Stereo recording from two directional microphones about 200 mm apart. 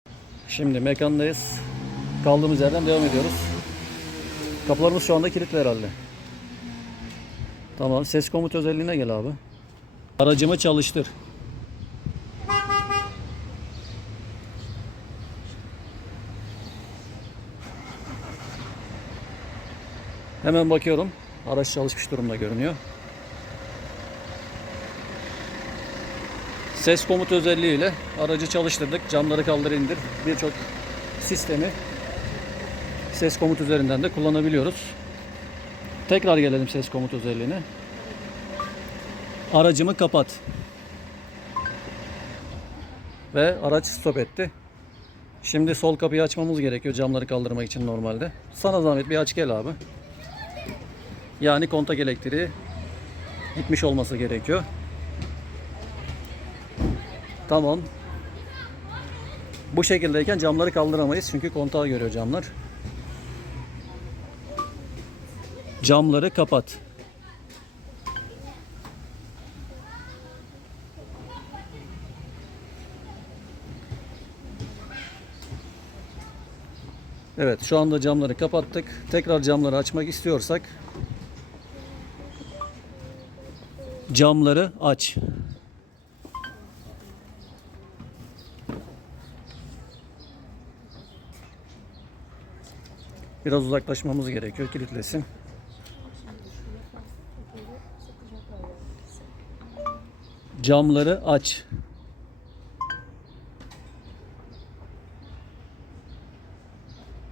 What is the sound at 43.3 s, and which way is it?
Speech, 10° left (ahead or behind).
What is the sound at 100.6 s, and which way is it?
Speech, 25° left (ahead or behind).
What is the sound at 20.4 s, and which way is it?
Speech, 10° left (ahead or behind).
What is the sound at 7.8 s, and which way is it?
Speech, 15° left (ahead or behind).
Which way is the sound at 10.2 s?
35° left (ahead or behind).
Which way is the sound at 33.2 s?
15° left (ahead or behind).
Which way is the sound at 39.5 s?
40° left (ahead or behind).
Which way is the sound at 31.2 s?
15° left (ahead or behind).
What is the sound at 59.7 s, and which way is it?
Speech, 10° left (ahead or behind).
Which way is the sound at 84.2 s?
45° left (ahead or behind).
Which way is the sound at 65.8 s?
40° left (ahead or behind).